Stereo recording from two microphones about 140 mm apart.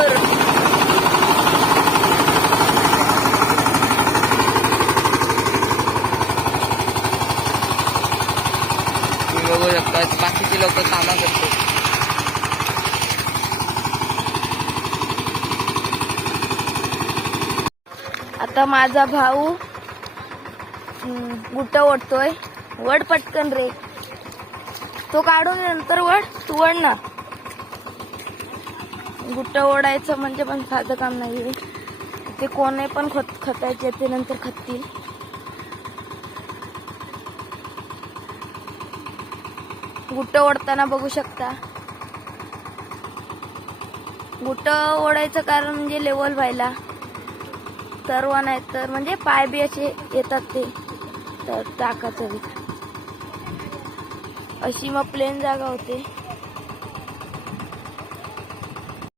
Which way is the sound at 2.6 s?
20° right (ahead or behind).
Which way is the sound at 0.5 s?
35° right (ahead or behind).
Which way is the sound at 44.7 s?
5° left (ahead or behind).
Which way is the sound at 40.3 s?
Centre (ahead or behind).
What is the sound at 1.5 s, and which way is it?
Vehicle, 35° right (ahead or behind).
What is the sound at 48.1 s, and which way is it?
Speech, 10° left (ahead or behind).